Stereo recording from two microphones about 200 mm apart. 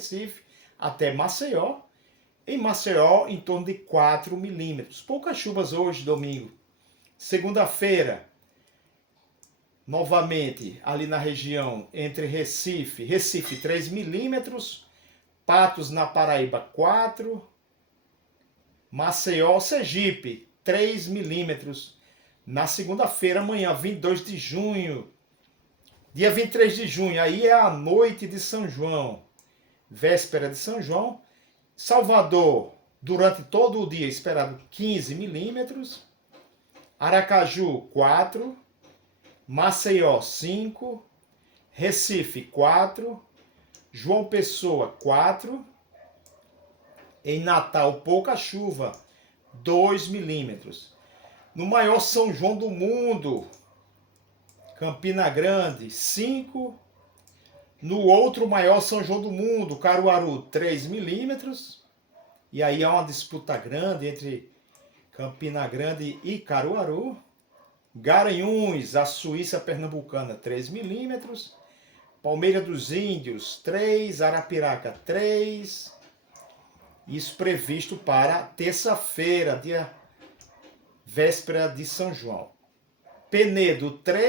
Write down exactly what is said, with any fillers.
Recife até Maceió. Em Maceió, em torno de quatro milímetros. Poucas chuvas hoje, domingo. Segunda-feira, novamente, ali na região entre Recife, Recife três milímetros, Patos na Paraíba quatro, Maceió, Sergipe três milímetros. Na segunda-feira, amanhã, vinte e dois de junho, dia vinte e três de junho, aí é a noite de São João, véspera de São João. Salvador, durante todo o dia, esperado quinze milímetros. Aracaju, quatro. Maceió, cinco. Recife, quatro. João Pessoa, quatro. Em Natal, pouca chuva, dois milímetros. No maior São João do mundo, Campina Grande, cinco. No outro maior São João do mundo, Caruaru, três milímetros. E aí há uma disputa grande entre Campina Grande e Caruaru. Garanhuns, a Suíça Pernambucana, três milímetros. Palmeira dos Índios, três. Arapiraca, três. Isso previsto para terça-feira, dia véspera de São João. Penedo, três.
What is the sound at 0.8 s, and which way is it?
A man's voice, 60° right (ahead or behind).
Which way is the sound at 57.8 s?
60° right (ahead or behind).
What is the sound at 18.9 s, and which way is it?
A man's voice, 60° right (ahead or behind).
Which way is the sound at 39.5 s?
60° right (ahead or behind).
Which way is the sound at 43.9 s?
60° right (ahead or behind).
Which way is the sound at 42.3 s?
60° right (ahead or behind).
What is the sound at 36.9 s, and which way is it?
Speech, 60° right (ahead or behind).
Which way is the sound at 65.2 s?
60° right (ahead or behind).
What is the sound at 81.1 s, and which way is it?
Speech, 60° right (ahead or behind).